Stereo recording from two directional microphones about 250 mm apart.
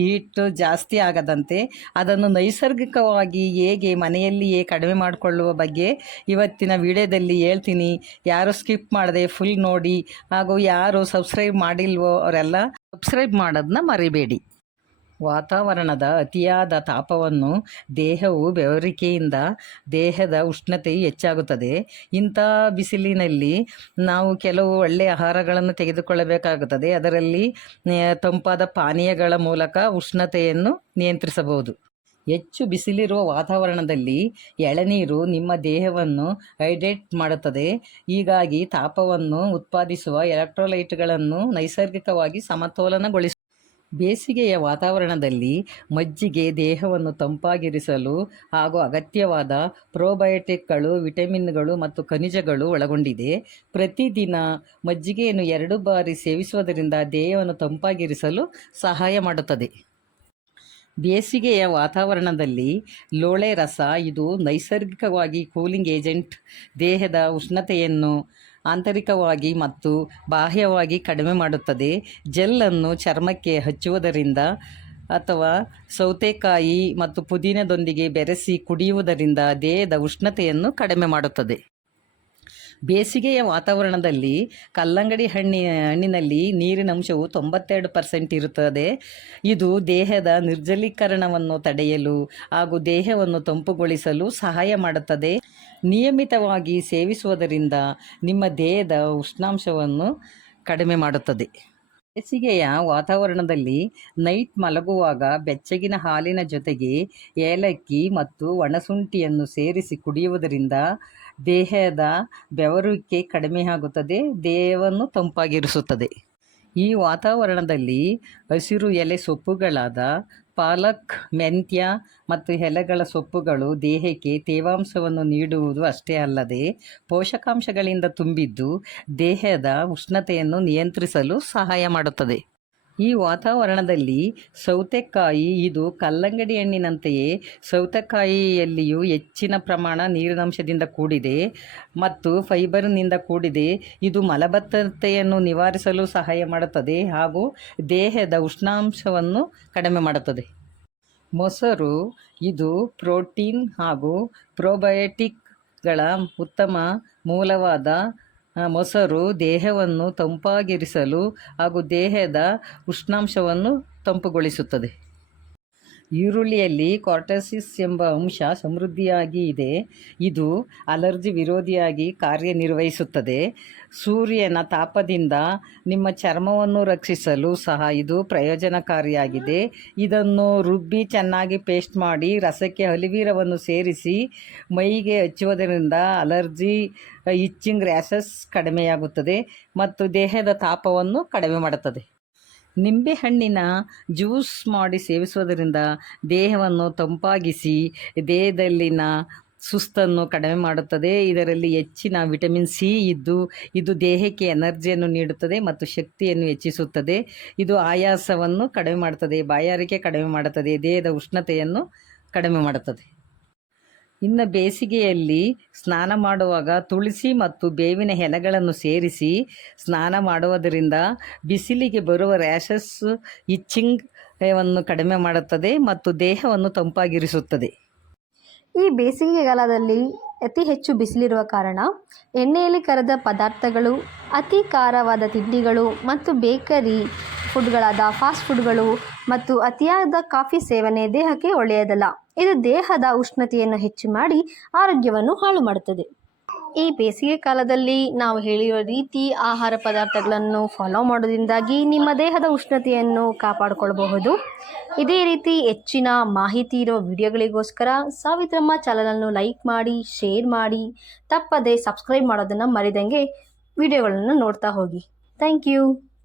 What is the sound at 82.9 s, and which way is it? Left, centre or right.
Speech, right.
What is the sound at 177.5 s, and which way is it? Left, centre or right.
Speech, right.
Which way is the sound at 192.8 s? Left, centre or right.
Right.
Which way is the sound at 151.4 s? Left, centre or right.
Right.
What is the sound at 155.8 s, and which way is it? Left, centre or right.
Speech, right.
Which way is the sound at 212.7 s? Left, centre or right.
Right.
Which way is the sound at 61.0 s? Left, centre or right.
Right.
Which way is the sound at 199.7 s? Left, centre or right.
Right.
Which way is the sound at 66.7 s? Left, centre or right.
Right.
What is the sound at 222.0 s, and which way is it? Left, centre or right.
Speech, right.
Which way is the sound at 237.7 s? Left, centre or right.
Centre.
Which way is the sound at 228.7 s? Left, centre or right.
Centre.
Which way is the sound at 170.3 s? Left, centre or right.
Right.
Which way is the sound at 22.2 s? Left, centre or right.
Right.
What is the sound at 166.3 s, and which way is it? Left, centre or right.
Speech, right.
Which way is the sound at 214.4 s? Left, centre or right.
Right.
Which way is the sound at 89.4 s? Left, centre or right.
Right.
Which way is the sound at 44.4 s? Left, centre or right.
Right.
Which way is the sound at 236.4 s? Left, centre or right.
Right.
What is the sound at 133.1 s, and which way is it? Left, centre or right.
Speech, right.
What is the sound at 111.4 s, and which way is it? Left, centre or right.
Speech, right.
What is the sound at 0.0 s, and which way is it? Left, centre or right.
Speech, right.